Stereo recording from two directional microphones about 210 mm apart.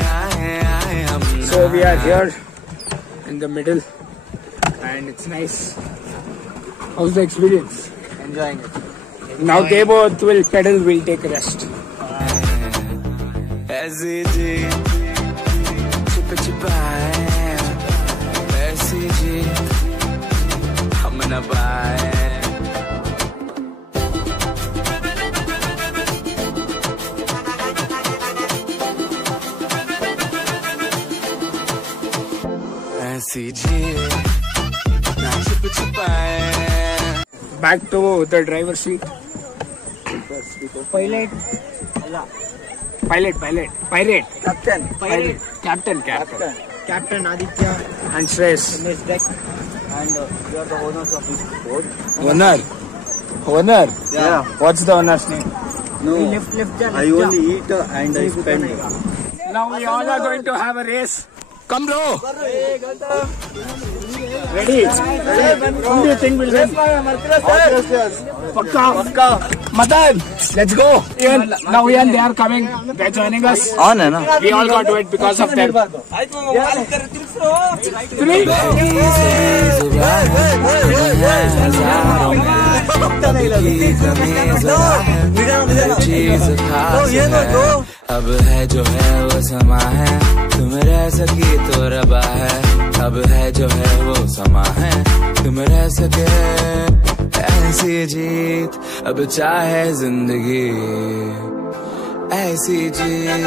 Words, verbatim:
So we are here in the middle and it's nice. How's the experience? Enjoying it. Enjoying now they both will pedal, we'll take a rest. Back to the driver's seat. Pilot. Pilot, pilot, pirate. Captain. Pirate. Captain, captain. Captain Aditya. And Shreyas. In this deck. And uh, you are the owners of this boat. Owner? Owner? Yeah. What's the owner's name? No. Lift, lift, lift, I only eat uh, and I spend. Now we all are going to have a race. Come, bro. Ready? Ready? Who do you think will win? Pakka. Pakka. Madan, let's go. Even now, Ian, they are coming. They are joining us. On, no? We all got to it because of them. Three. अब है जो है वो समा है तुम रह सके तो रबा है अब है जो है वो समा है तुम रह सके ऐसी जीत अब चाहे जिंदगी ऐसी जीत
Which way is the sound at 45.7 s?
Centre (ahead or behind).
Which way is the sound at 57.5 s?
20° right (ahead or behind).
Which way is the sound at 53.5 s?
20° right (ahead or behind).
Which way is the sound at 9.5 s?
5° left (ahead or behind).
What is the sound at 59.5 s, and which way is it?
A man's voice, centre (ahead or behind).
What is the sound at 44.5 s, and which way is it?
A man's voice, 10° right (ahead or behind).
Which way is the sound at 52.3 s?
40° right (ahead or behind).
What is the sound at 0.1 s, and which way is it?
Music, centre (ahead or behind).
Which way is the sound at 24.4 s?
Centre (ahead or behind).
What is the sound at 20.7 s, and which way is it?
Music, centre (ahead or behind).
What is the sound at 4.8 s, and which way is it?
Speech, 10° right (ahead or behind).